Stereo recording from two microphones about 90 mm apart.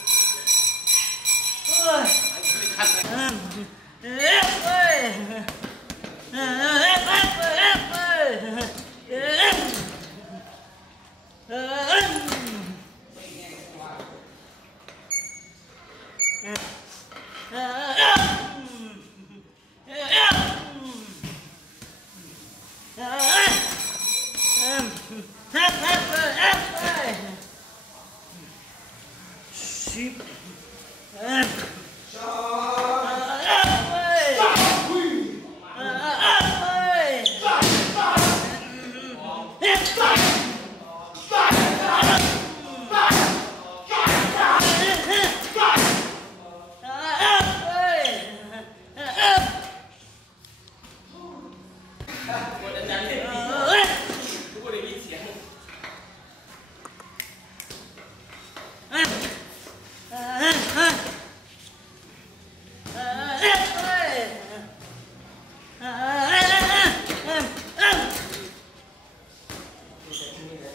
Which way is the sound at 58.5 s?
Centre (ahead or behind).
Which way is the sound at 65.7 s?
Centre (ahead or behind).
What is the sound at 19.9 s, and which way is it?
Slam, centre (ahead or behind).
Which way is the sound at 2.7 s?
Centre (ahead or behind).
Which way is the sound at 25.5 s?
Centre (ahead or behind).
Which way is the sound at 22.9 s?
Centre (ahead or behind).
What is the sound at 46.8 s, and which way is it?
Chant, 5° left (ahead or behind).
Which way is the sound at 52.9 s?
5° left (ahead or behind).